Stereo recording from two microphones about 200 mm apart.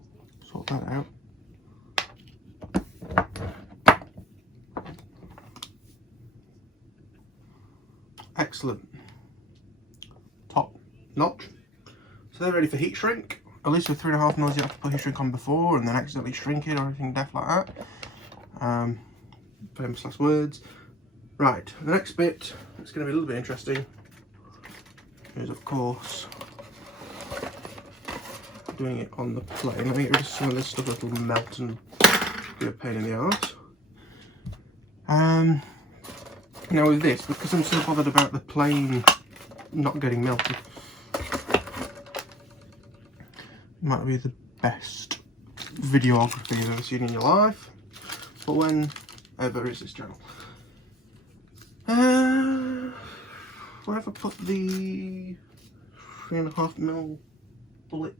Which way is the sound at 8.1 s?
20° left (ahead or behind).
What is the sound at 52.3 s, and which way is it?
Humming, centre (ahead or behind).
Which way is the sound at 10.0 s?
20° left (ahead or behind).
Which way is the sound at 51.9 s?
20° left (ahead or behind).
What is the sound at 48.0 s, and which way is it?
Typing, 20° left (ahead or behind).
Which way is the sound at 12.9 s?
20° left (ahead or behind).